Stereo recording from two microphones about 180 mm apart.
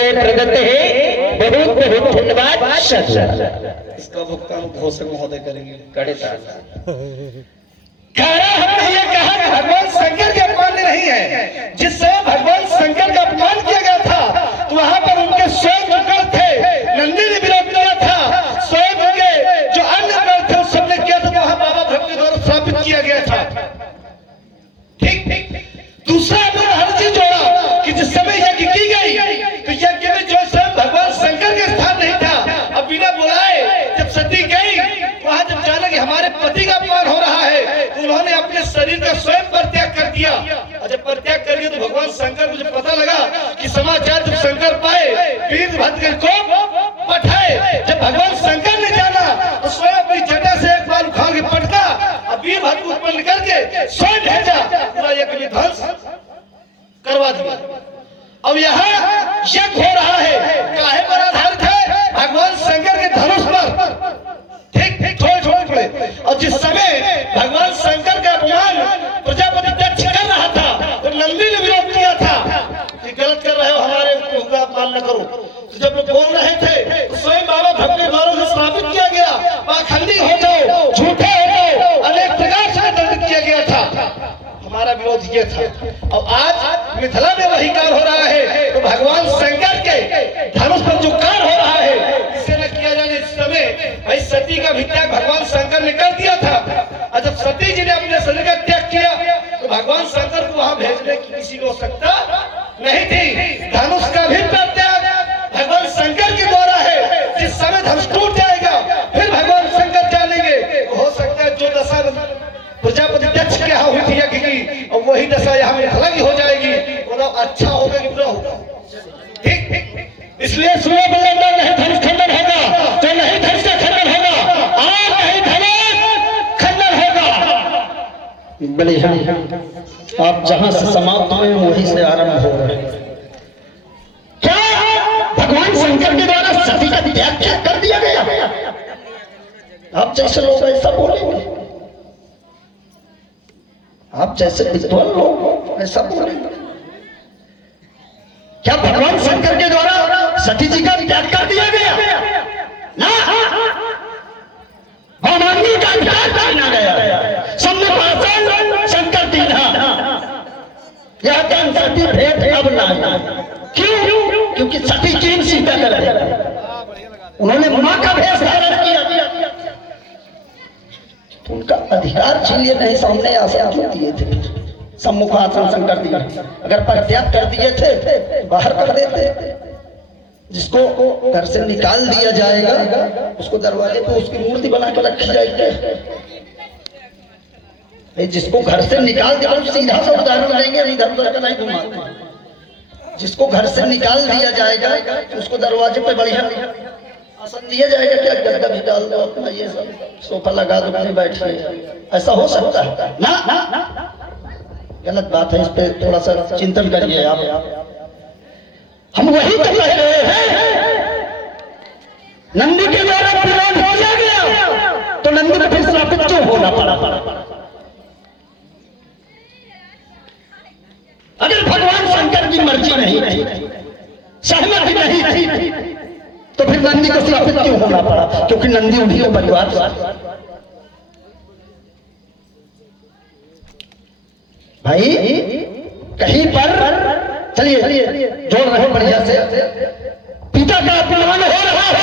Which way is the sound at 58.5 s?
70° left (ahead or behind).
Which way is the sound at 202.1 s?
25° left (ahead or behind).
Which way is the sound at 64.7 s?
65° left (ahead or behind).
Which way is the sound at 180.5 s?
35° left (ahead or behind).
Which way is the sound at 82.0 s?
55° left (ahead or behind).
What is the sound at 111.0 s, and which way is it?
Music, 70° left (ahead or behind).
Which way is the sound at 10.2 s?
70° left (ahead or behind).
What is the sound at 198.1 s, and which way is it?
Chuckle, 25° left (ahead or behind).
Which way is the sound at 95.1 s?
70° left (ahead or behind).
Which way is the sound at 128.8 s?
65° left (ahead or behind).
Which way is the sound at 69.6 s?
70° left (ahead or behind).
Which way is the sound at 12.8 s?
75° left (ahead or behind).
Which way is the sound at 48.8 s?
70° left (ahead or behind).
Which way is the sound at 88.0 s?
65° left (ahead or behind).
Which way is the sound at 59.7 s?
35° left (ahead or behind).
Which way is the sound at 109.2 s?
70° left (ahead or behind).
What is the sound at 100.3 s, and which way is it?
Music, 35° left (ahead or behind).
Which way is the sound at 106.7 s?
70° left (ahead or behind).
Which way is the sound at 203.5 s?
25° left (ahead or behind).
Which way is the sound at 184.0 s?
35° left (ahead or behind).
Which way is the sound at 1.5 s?
50° left (ahead or behind).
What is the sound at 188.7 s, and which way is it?
A man's voice, 30° left (ahead or behind).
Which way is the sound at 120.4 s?
65° left (ahead or behind).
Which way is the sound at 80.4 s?
20° left (ahead or behind).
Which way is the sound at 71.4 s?
70° left (ahead or behind).